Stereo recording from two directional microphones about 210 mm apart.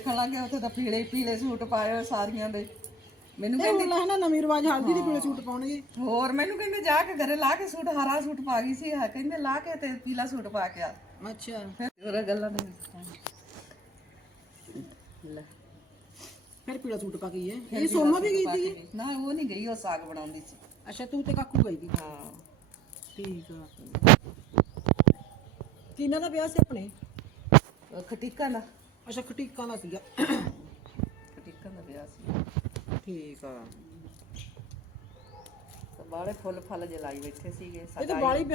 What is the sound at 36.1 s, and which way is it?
Speech, 10° right (ahead or behind).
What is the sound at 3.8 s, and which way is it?
Speech, centre (ahead or behind).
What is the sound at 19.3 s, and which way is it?
A woman's voice, 20° right (ahead or behind).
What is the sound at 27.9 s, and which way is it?
Speech, 15° right (ahead or behind).